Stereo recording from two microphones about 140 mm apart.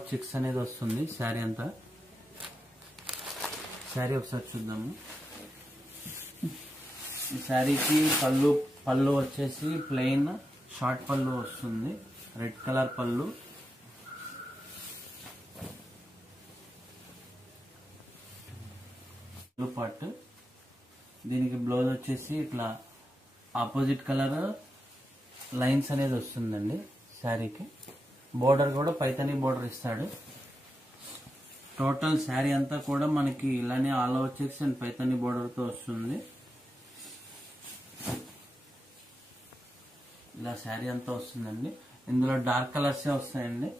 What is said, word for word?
Checks అనేది వస్తుంది శారీ అంతా. శారీ ఒకసారి చూద్దాము. ఈ శారీకి పళ్ళు పళ్ళు వచ్చేసి ప్లెయిన్ షార్ట్ పళ్ళు వస్తుంది, రెడ్ కలర్ పళ్ళు. పార్ట్ దీనికి బ్లౌజ్ వచ్చేసి ఇట్లా ఆపోజిట్ కలర్ లైన్స్ అనేది వస్తుందండి శారీకి. బోర్డర్ కూడా పైతని బోర్డర్ ఇస్తాడు. టోటల్ శారీ అంతా కూడా మనకి ఇలానే all over checks and Paithani border తో వస్తుంది. ఇలా శారీ అంతా వస్తుందండి. ఇందులో డార్క్ కలర్సే వస్తాయండి.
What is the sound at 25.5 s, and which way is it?
Speech, 15° right (ahead or behind).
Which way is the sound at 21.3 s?
20° right (ahead or behind).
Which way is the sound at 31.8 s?
5° right (ahead or behind).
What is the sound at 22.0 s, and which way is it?
Speech, 15° right (ahead or behind).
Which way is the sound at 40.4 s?
5° left (ahead or behind).